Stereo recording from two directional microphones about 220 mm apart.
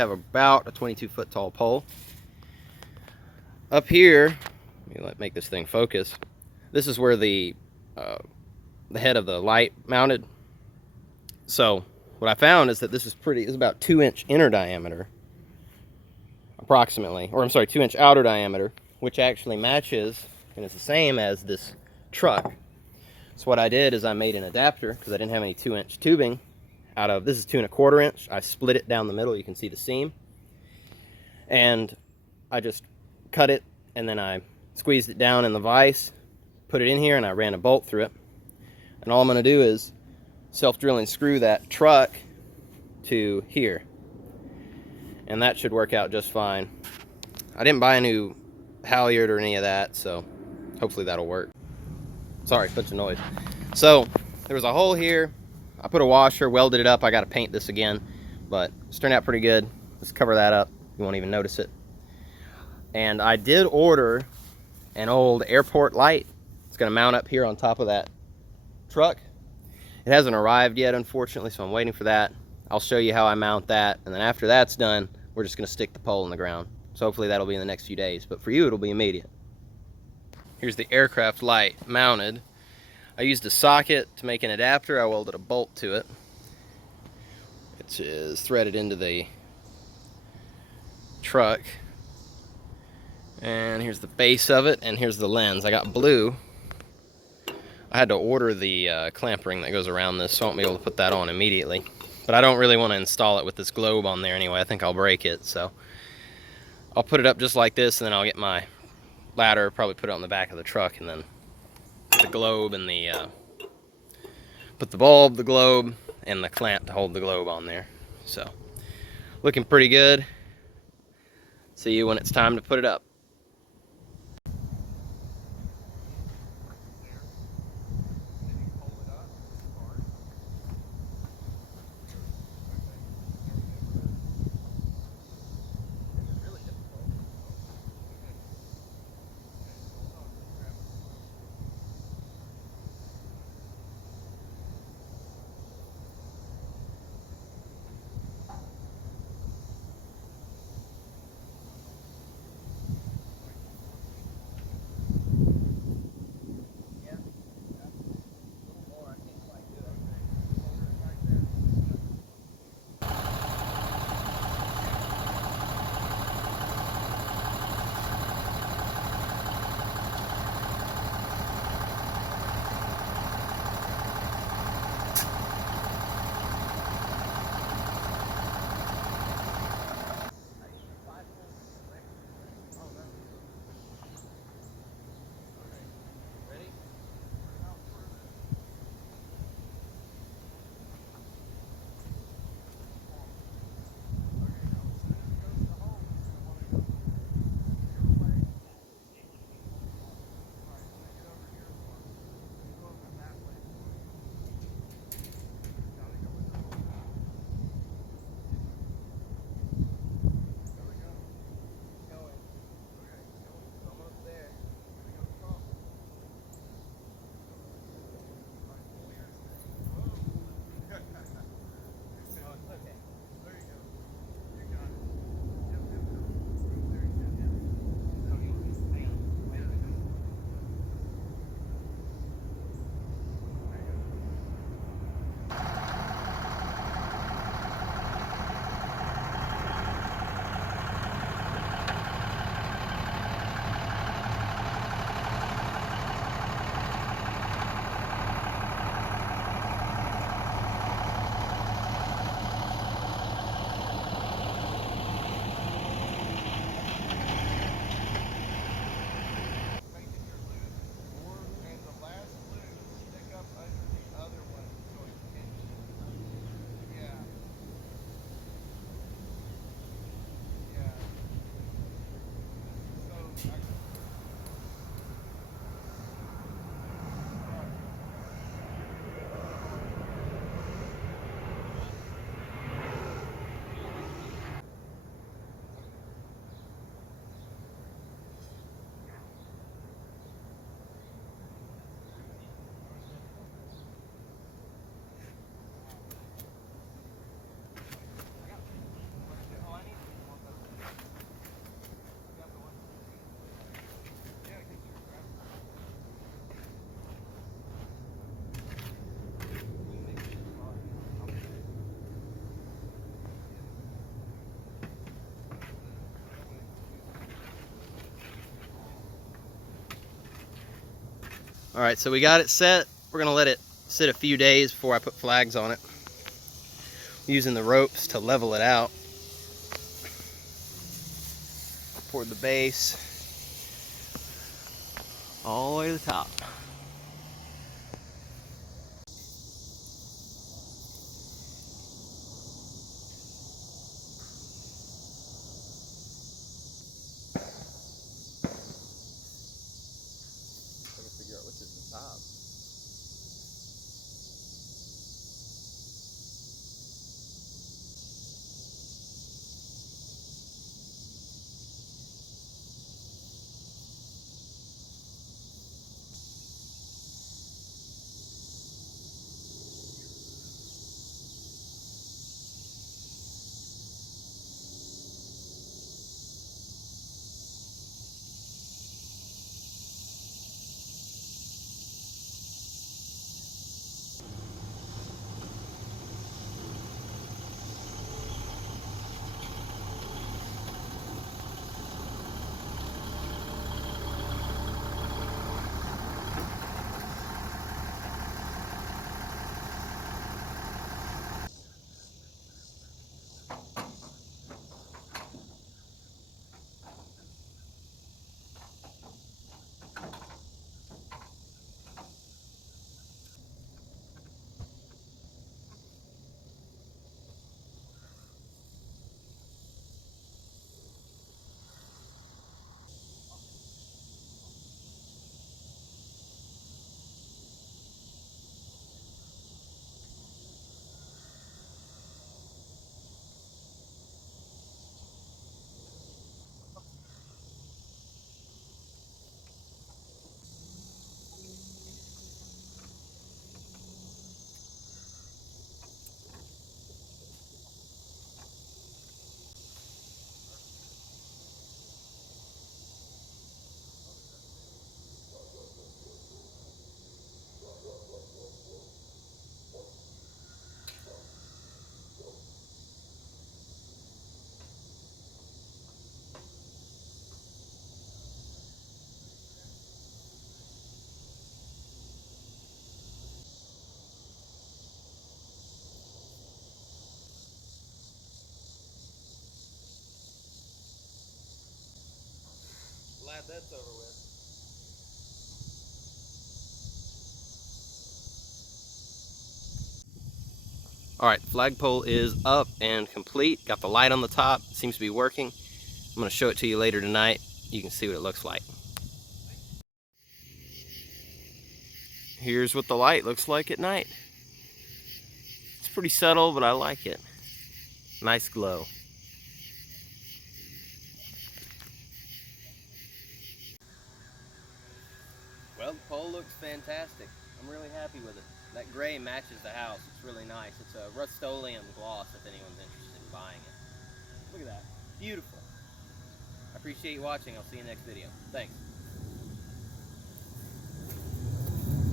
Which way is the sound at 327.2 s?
10° right (ahead or behind).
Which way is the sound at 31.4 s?
10° left (ahead or behind).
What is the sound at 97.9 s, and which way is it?
Speech, 5° left (ahead or behind).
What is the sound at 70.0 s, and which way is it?
Speech, 5° right (ahead or behind).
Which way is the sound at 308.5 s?
Centre (ahead or behind).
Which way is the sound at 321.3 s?
Centre (ahead or behind).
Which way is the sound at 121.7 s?
5° right (ahead or behind).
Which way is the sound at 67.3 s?
20° left (ahead or behind).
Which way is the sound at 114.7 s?
5° left (ahead or behind).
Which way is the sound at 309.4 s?
5° left (ahead or behind).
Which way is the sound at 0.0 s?
5° left (ahead or behind).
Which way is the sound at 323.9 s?
Centre (ahead or behind).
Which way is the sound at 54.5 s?
Centre (ahead or behind).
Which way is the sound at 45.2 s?
10° left (ahead or behind).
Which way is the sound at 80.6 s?
5° left (ahead or behind).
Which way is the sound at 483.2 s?
Centre (ahead or behind).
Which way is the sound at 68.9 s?
Centre (ahead or behind).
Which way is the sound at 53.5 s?
Centre (ahead or behind).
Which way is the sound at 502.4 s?
Centre (ahead or behind).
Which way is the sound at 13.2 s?
15° left (ahead or behind).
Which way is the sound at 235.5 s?
15° right (ahead or behind).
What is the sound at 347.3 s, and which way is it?
Firecracker, 55° left (ahead or behind).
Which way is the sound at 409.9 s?
5° left (ahead or behind).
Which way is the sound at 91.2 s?
5° left (ahead or behind).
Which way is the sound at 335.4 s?
Centre (ahead or behind).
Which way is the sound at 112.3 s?
Centre (ahead or behind).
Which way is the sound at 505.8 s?
5° right (ahead or behind).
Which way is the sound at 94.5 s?
25° left (ahead or behind).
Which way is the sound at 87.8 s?
20° right (ahead or behind).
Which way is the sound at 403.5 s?
10° left (ahead or behind).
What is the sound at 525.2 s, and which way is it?
Speech, centre (ahead or behind).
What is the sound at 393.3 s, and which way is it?
Vehicle, 20° right (ahead or behind).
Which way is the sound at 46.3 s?
10° left (ahead or behind).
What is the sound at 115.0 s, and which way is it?
Speech, 15° left (ahead or behind).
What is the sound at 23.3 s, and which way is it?
Speech, 10° right (ahead or behind).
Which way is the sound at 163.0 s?
25° right (ahead or behind).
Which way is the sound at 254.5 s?
25° left (ahead or behind).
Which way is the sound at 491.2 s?
Centre (ahead or behind).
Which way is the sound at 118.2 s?
5° left (ahead or behind).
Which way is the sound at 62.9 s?
10° right (ahead or behind).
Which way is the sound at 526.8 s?
5° right (ahead or behind).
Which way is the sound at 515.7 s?
Centre (ahead or behind).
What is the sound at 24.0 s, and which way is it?
Speech, 10° left (ahead or behind).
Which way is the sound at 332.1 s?
Centre (ahead or behind).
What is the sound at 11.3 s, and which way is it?
Speech, centre (ahead or behind).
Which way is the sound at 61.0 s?
5° left (ahead or behind).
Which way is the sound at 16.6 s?
10° left (ahead or behind).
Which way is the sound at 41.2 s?
10° right (ahead or behind).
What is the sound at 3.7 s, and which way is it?
Speech, centre (ahead or behind).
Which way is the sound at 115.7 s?
5° left (ahead or behind).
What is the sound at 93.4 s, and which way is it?
Speech, 5° right (ahead or behind).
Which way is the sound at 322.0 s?
Centre (ahead or behind).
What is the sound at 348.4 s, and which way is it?
Walk, 55° left (ahead or behind).